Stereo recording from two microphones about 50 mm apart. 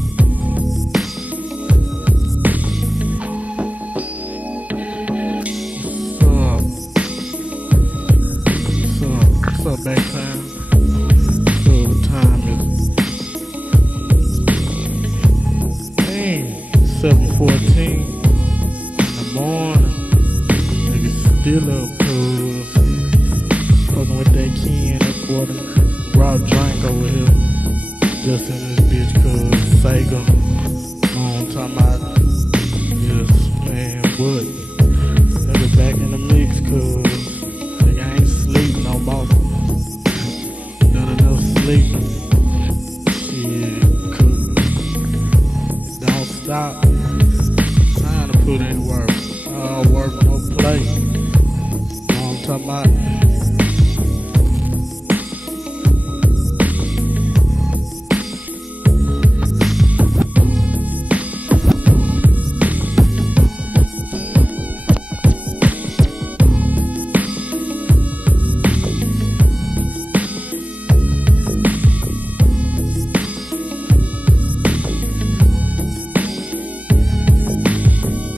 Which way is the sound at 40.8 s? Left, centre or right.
Right.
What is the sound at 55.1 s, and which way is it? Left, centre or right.
Music, right.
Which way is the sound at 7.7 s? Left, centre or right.
Right.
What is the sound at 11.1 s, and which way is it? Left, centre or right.
Music, right.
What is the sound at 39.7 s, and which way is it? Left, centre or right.
Music, centre.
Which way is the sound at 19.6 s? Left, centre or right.
Right.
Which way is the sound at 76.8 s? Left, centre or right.
Right.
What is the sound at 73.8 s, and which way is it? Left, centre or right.
Music, right.